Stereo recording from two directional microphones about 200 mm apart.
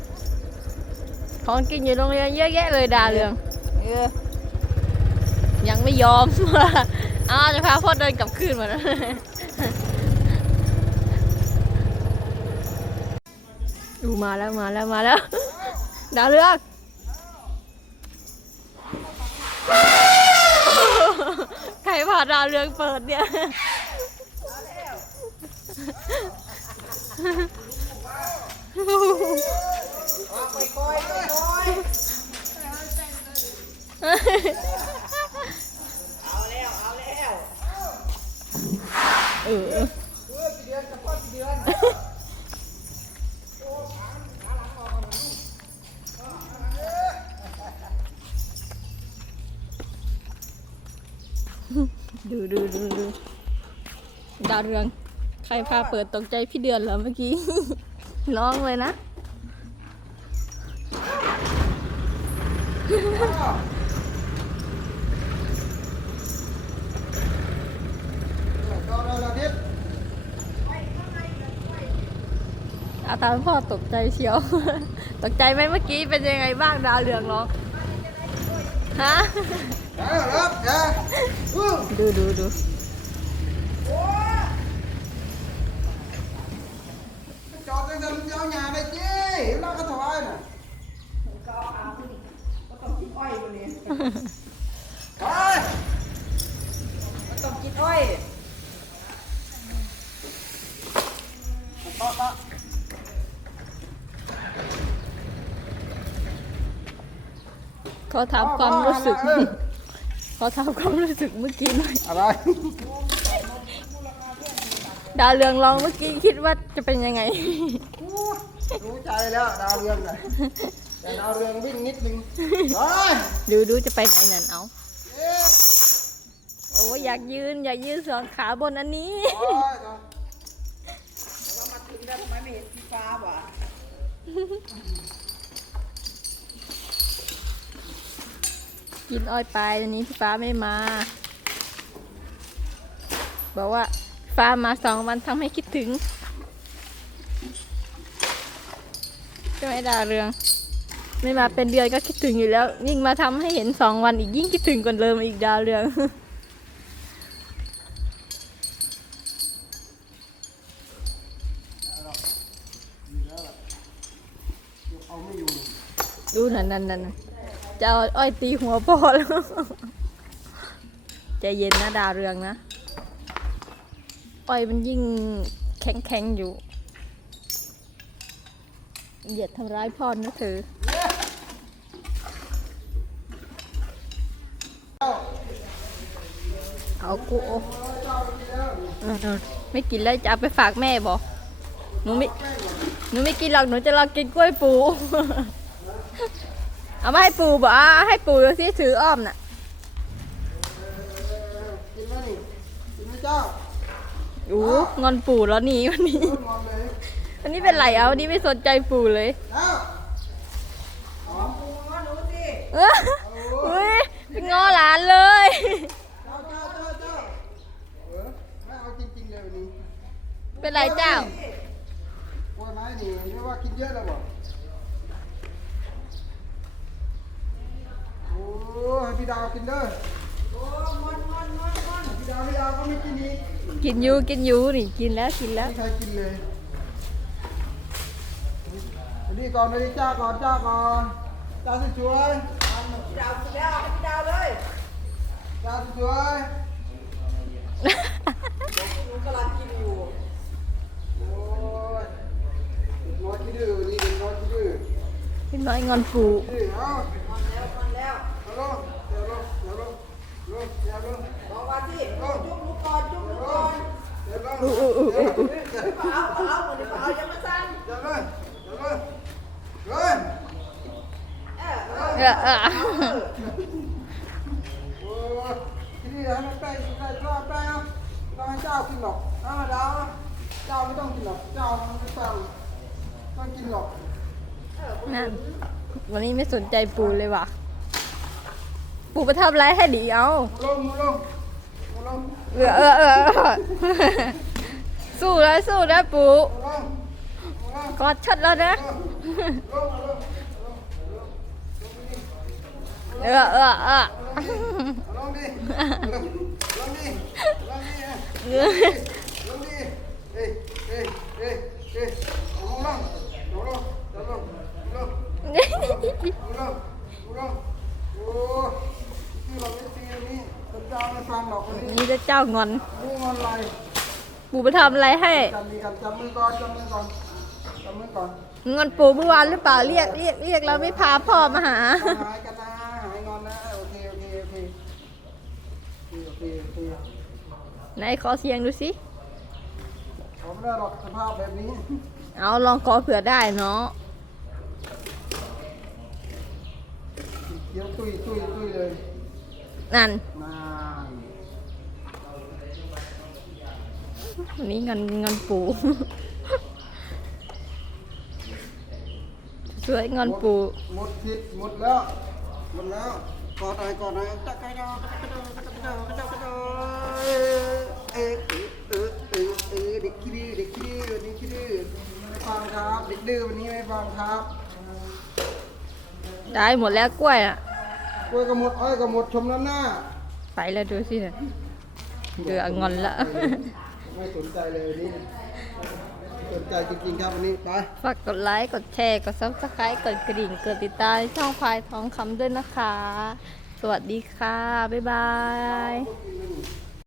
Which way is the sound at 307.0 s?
Centre (ahead or behind).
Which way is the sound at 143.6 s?
15° right (ahead or behind).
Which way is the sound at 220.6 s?
Centre (ahead or behind).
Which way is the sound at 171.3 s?
10° right (ahead or behind).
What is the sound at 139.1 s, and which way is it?
Speech, 15° right (ahead or behind).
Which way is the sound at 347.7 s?
15° right (ahead or behind).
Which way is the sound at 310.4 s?
5° right (ahead or behind).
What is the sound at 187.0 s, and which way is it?
A woman's voice, 15° right (ahead or behind).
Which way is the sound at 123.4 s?
15° right (ahead or behind).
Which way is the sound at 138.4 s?
5° left (ahead or behind).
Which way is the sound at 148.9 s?
Centre (ahead or behind).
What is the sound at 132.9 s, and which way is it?
A woman's voice, 50° right (ahead or behind).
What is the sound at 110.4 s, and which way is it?
Speech, 15° right (ahead or behind).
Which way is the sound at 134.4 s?
25° right (ahead or behind).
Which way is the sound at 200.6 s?
5° right (ahead or behind).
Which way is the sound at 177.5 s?
Centre (ahead or behind).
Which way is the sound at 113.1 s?
25° right (ahead or behind).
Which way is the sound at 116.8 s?
10° right (ahead or behind).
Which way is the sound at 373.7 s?
15° right (ahead or behind).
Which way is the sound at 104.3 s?
60° right (ahead or behind).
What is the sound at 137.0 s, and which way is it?
Music, 5° right (ahead or behind).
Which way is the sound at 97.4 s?
60° right (ahead or behind).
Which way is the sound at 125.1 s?
25° left (ahead or behind).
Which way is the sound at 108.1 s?
20° right (ahead or behind).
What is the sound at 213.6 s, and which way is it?
Cat, 15° right (ahead or behind).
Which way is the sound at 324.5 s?
5° right (ahead or behind).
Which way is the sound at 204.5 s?
5° right (ahead or behind).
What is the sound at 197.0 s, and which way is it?
A woman's voice, 10° right (ahead or behind).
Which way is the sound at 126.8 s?
10° right (ahead or behind).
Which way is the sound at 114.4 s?
25° right (ahead or behind).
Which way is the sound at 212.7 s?
15° right (ahead or behind).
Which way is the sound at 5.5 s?
Centre (ahead or behind).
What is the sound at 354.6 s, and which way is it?
Speech, 5° right (ahead or behind).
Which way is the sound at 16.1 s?
20° left (ahead or behind).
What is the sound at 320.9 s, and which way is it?
A woman's voice, 10° right (ahead or behind).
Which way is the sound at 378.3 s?
30° right (ahead or behind).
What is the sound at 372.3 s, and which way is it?
Speech, 10° right (ahead or behind).